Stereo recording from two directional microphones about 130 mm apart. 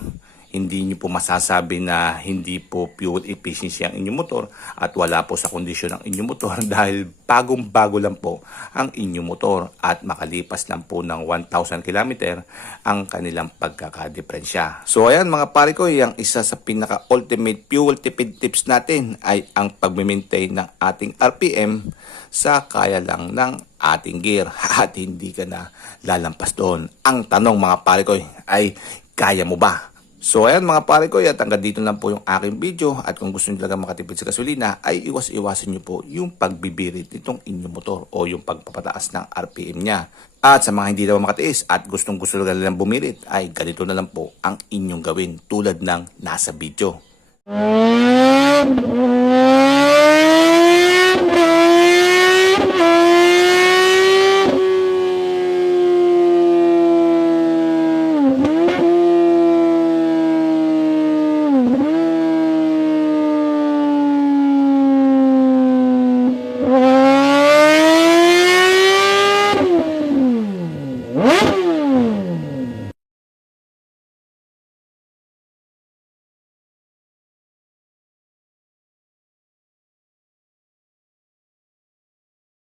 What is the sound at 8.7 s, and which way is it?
Speech, 15° left (ahead or behind).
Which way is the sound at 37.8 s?
50° left (ahead or behind).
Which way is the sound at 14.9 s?
35° left (ahead or behind).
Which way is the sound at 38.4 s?
30° left (ahead or behind).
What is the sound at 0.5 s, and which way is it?
Speech, 25° left (ahead or behind).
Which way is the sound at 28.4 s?
25° left (ahead or behind).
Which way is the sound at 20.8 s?
40° left (ahead or behind).